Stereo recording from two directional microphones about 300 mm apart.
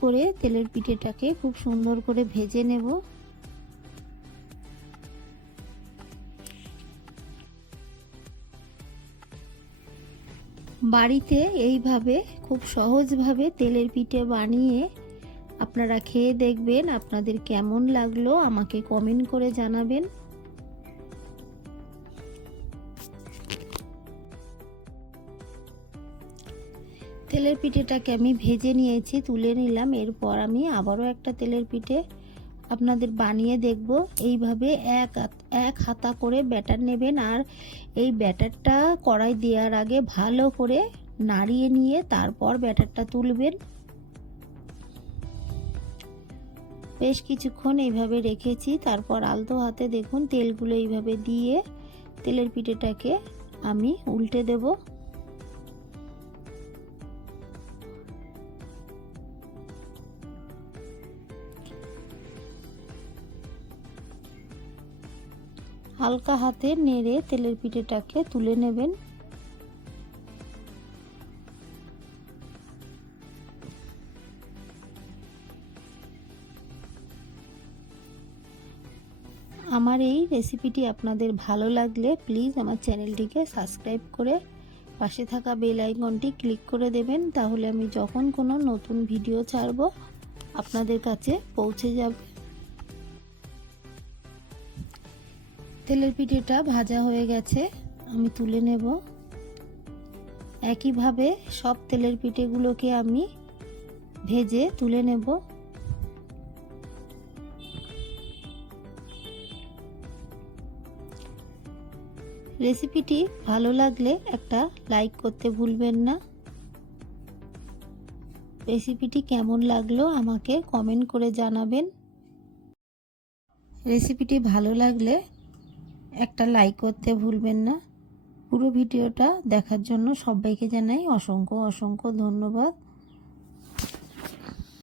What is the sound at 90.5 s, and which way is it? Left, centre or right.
Speech, centre.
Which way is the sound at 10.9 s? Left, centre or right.
Right.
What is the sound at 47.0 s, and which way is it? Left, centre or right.
Speech, right.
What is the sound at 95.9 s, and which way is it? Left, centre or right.
Speech, right.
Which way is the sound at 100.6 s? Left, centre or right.
Right.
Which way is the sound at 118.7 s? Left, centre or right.
Right.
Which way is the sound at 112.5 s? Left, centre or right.
Right.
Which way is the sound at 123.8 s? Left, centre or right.
Right.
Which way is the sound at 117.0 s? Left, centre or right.
Centre.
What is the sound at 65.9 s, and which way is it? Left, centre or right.
Speech, centre.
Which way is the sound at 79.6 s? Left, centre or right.
Right.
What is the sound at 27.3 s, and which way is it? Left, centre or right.
A woman's voice, right.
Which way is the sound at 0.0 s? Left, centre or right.
Right.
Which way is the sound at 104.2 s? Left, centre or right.
Right.